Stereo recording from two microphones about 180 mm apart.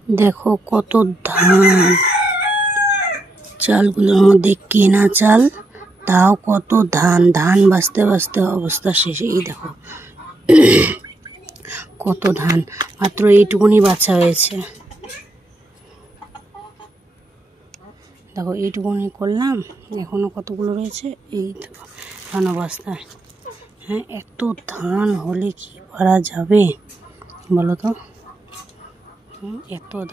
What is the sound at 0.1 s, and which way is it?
Speech, 10° right (ahead or behind).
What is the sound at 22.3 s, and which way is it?
Speech, 5° right (ahead or behind).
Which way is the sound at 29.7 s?
10° right (ahead or behind).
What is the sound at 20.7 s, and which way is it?
Speech, 35° right (ahead or behind).